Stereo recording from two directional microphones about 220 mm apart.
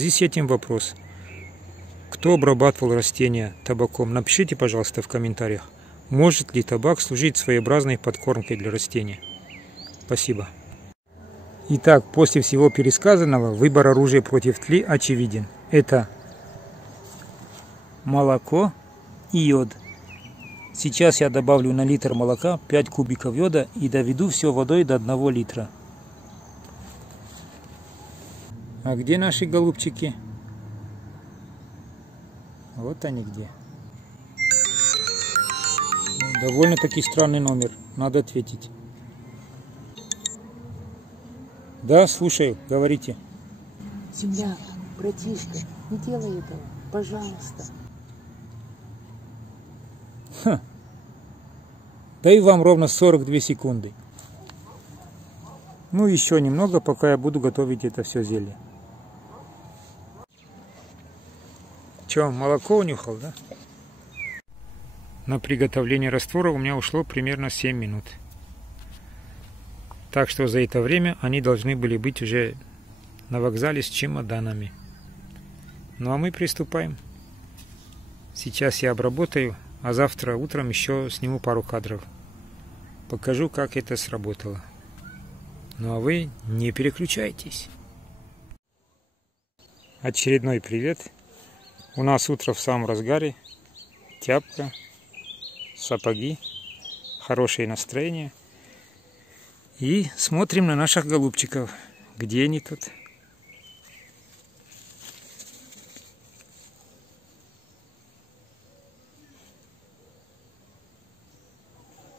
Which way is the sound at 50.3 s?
25° right (ahead or behind).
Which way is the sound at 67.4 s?
5° left (ahead or behind).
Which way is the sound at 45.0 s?
15° right (ahead or behind).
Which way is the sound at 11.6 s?
5° right (ahead or behind).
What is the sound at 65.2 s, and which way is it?
Speech, 5° left (ahead or behind).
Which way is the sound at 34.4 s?
50° right (ahead or behind).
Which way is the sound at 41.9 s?
30° right (ahead or behind).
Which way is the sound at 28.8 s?
20° right (ahead or behind).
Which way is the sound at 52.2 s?
25° right (ahead or behind).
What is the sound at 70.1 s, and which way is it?
Speech, 5° right (ahead or behind).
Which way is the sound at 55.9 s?
10° right (ahead or behind).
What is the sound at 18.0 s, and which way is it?
Speech, 5° left (ahead or behind).